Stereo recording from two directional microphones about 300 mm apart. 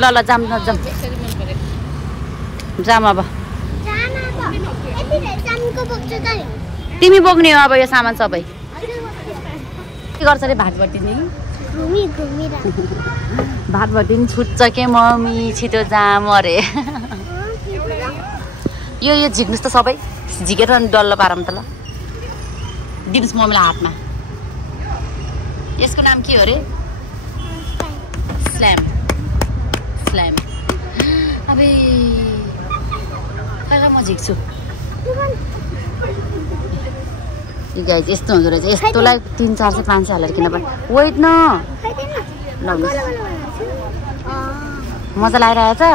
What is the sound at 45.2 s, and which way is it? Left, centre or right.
Speech, centre.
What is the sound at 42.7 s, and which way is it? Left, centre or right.
Speech, centre.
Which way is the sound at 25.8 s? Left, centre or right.
Left.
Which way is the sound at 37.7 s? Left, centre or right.
Centre.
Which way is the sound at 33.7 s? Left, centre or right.
Left.